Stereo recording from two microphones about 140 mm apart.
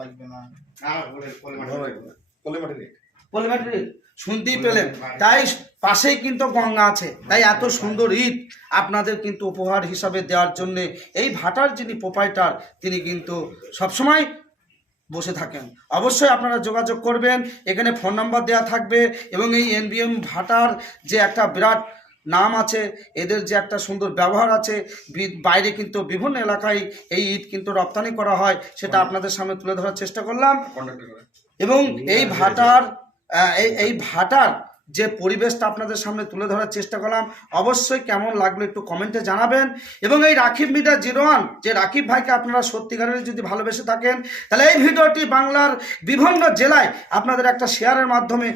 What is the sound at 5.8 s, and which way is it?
Speech, 15° left (ahead or behind).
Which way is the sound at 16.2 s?
15° left (ahead or behind).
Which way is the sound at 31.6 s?
15° left (ahead or behind).